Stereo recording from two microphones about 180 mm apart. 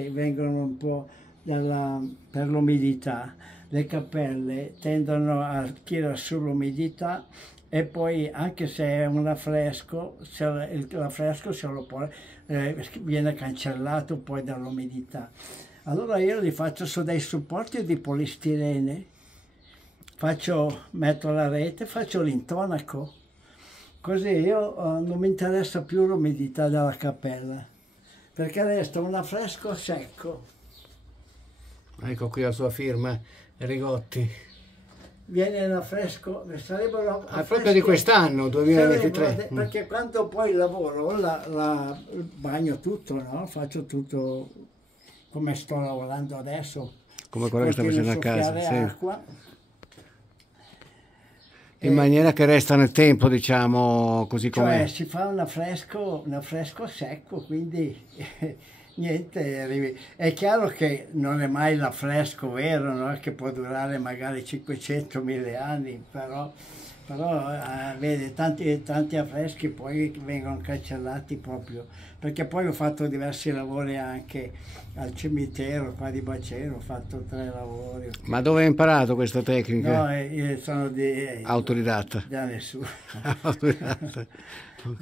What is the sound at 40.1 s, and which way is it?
Speech, 25° left (ahead or behind).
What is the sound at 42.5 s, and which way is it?
Speech, 55° left (ahead or behind).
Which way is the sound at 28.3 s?
55° left (ahead or behind).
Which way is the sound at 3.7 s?
5° right (ahead or behind).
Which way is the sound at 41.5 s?
35° left (ahead or behind).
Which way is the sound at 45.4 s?
35° left (ahead or behind).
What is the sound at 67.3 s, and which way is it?
Speech, centre (ahead or behind).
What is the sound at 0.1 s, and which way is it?
Speech, 60° left (ahead or behind).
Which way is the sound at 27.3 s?
35° left (ahead or behind).